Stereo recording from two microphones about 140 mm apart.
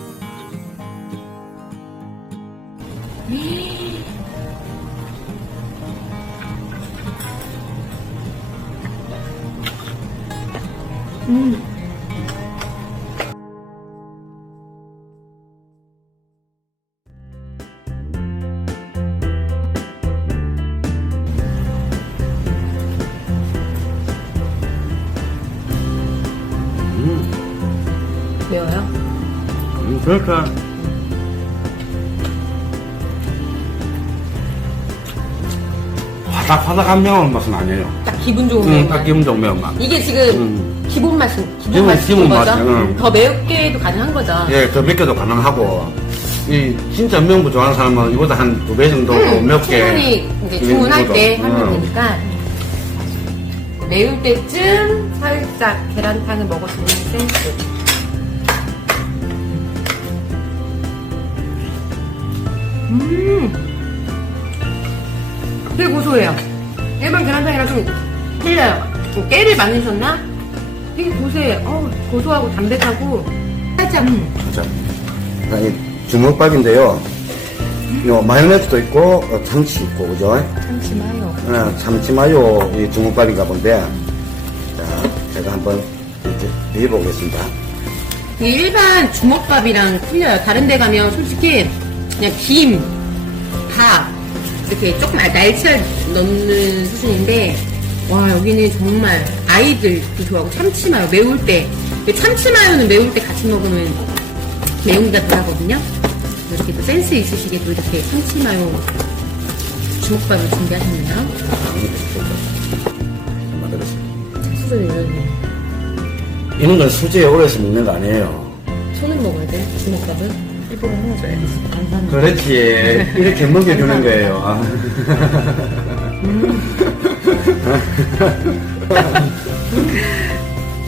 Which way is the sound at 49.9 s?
30° right (ahead or behind).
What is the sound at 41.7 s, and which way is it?
Speech, centre (ahead or behind).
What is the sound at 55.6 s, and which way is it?
A woman's voice, 10° right (ahead or behind).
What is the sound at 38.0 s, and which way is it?
Music, 40° right (ahead or behind).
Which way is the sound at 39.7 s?
40° right (ahead or behind).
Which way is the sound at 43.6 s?
35° right (ahead or behind).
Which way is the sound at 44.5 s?
Centre (ahead or behind).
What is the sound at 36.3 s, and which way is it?
A man's voice, 5° right (ahead or behind).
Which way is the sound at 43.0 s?
35° right (ahead or behind).